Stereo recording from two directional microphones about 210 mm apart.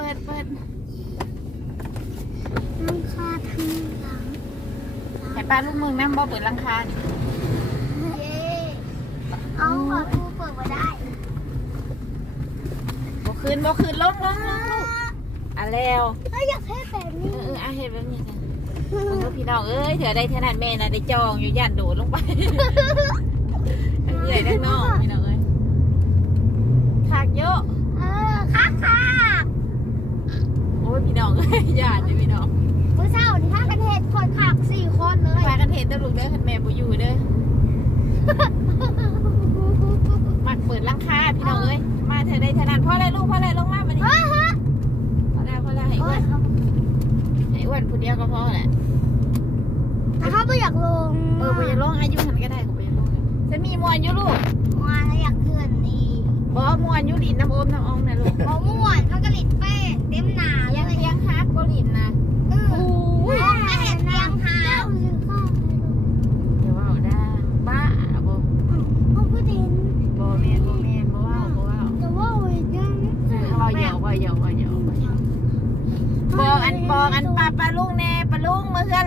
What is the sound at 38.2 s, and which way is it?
Speech, 5° right (ahead or behind).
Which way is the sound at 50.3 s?
Centre (ahead or behind).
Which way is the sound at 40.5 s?
30° left (ahead or behind).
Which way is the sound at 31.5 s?
25° left (ahead or behind).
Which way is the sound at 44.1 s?
5° left (ahead or behind).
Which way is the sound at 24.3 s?
15° right (ahead or behind).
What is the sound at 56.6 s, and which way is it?
A child's voice, centre (ahead or behind).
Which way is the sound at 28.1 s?
Centre (ahead or behind).